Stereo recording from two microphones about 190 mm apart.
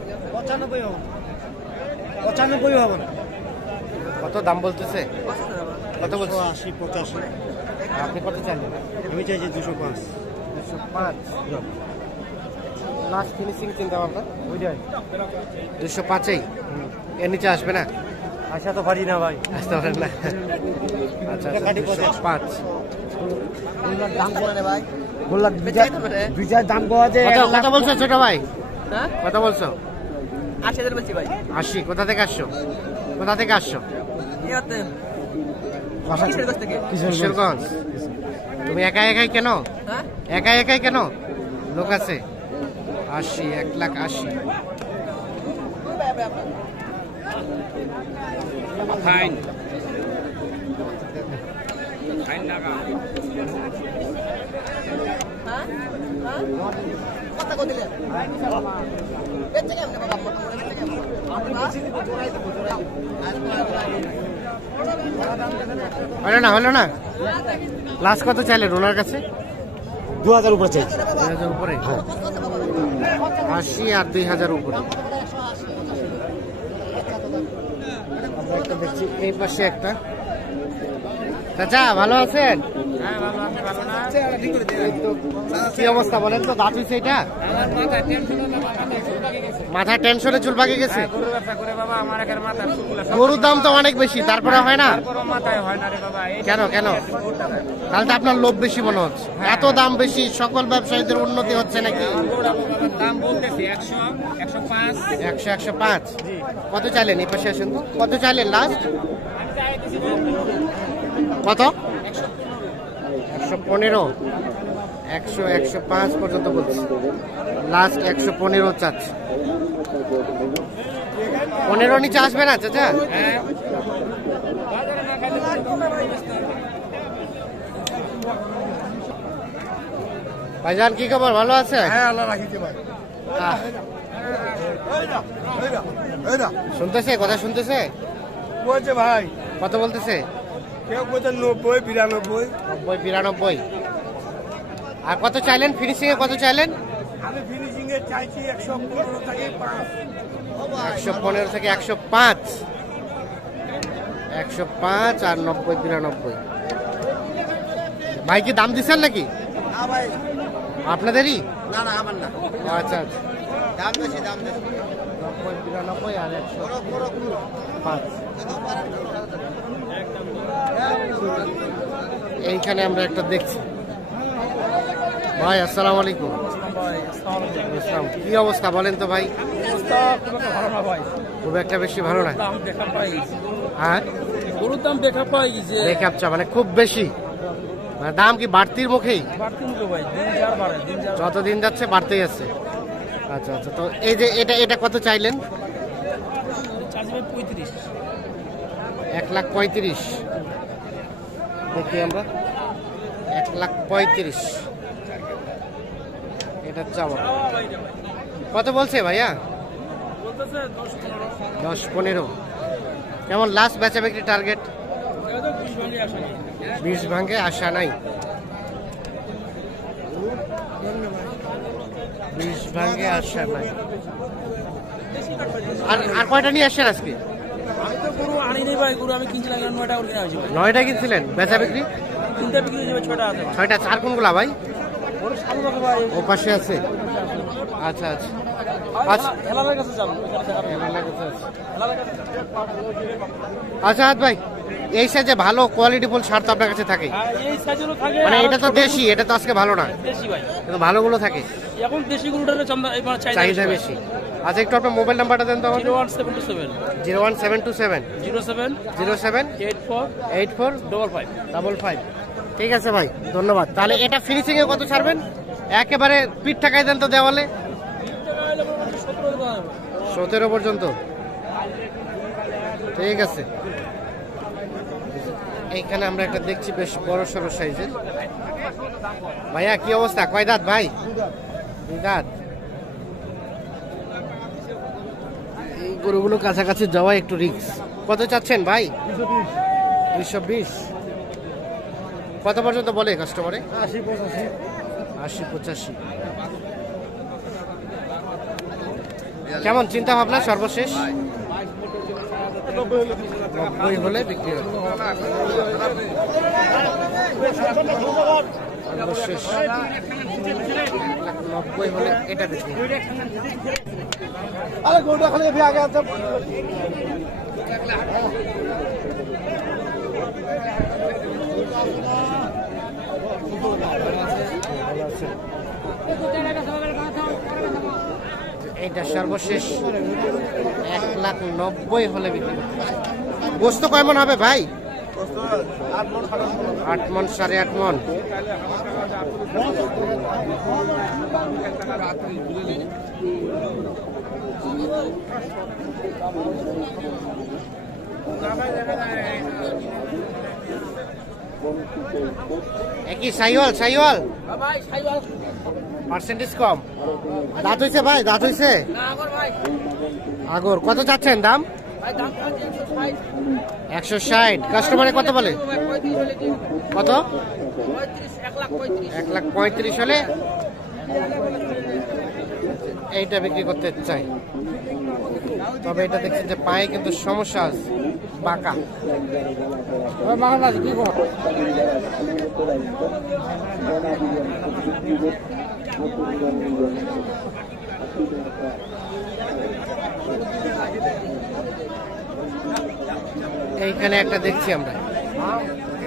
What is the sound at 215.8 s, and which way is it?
A man's voice, 45° left (ahead or behind).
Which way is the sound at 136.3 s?
15° right (ahead or behind).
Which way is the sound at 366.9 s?
5° left (ahead or behind).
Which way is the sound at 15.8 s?
5° right (ahead or behind).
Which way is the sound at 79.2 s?
20° left (ahead or behind).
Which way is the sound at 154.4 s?
Centre (ahead or behind).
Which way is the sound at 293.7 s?
55° left (ahead or behind).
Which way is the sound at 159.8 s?
10° left (ahead or behind).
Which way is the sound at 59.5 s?
20° left (ahead or behind).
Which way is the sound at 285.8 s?
5° left (ahead or behind).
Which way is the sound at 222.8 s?
55° right (ahead or behind).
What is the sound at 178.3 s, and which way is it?
A man's voice, centre (ahead or behind).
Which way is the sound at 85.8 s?
10° left (ahead or behind).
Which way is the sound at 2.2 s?
55° left (ahead or behind).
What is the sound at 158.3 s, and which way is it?
Speech, centre (ahead or behind).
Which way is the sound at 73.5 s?
10° right (ahead or behind).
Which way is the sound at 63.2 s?
55° left (ahead or behind).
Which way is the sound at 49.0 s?
60° right (ahead or behind).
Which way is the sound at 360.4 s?
15° right (ahead or behind).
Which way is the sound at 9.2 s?
40° left (ahead or behind).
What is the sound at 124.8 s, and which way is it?
Chatter, 40° left (ahead or behind).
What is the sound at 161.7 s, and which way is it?
A man's voice, 10° left (ahead or behind).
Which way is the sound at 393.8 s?
5° right (ahead or behind).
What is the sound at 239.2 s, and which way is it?
Speech, 15° right (ahead or behind).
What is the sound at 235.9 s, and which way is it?
Speech, 15° left (ahead or behind).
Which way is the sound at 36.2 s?
15° left (ahead or behind).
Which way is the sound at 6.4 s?
35° left (ahead or behind).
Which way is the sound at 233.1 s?
10° left (ahead or behind).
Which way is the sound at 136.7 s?
Centre (ahead or behind).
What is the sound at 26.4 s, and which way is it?
Speech, 15° left (ahead or behind).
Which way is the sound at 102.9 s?
55° left (ahead or behind).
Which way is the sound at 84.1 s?
50° left (ahead or behind).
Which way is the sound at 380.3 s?
30° right (ahead or behind).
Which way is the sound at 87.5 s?
55° left (ahead or behind).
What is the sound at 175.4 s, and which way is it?
A man's voice, centre (ahead or behind).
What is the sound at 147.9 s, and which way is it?
Speech, 15° right (ahead or behind).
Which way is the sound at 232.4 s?
10° left (ahead or behind).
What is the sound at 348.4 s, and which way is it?
Speech, 65° left (ahead or behind).